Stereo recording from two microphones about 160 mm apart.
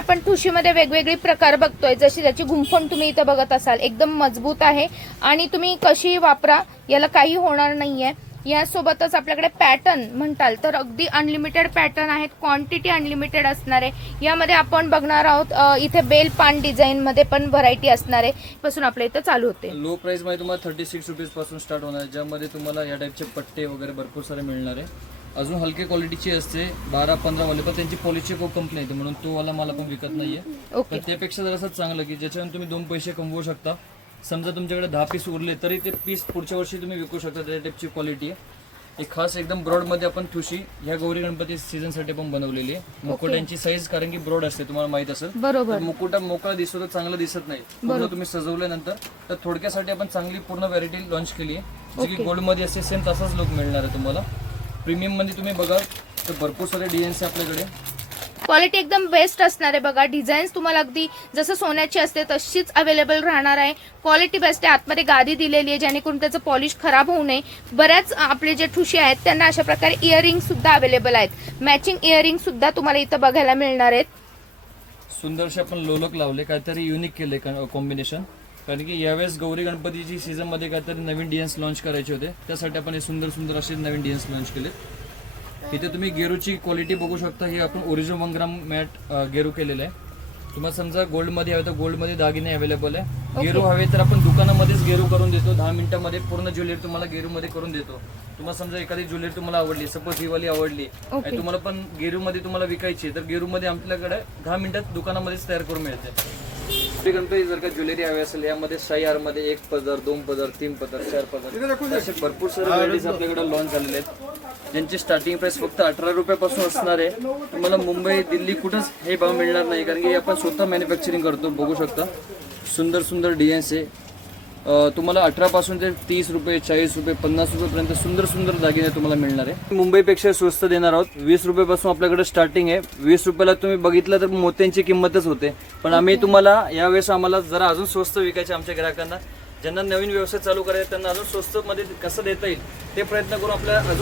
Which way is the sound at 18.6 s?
10° right (ahead or behind).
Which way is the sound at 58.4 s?
5° right (ahead or behind).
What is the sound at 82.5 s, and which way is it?
Speech, 60° left (ahead or behind).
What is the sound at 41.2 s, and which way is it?
Speech, 45° left (ahead or behind).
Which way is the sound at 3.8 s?
50° left (ahead or behind).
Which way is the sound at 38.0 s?
35° left (ahead or behind).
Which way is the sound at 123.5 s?
25° left (ahead or behind).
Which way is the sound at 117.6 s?
15° left (ahead or behind).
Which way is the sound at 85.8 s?
75° left (ahead or behind).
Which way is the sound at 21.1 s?
20° left (ahead or behind).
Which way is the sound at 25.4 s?
65° left (ahead or behind).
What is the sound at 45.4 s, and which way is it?
A woman's voice, centre (ahead or behind).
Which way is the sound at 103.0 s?
15° left (ahead or behind).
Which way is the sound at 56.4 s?
35° left (ahead or behind).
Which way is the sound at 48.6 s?
25° left (ahead or behind).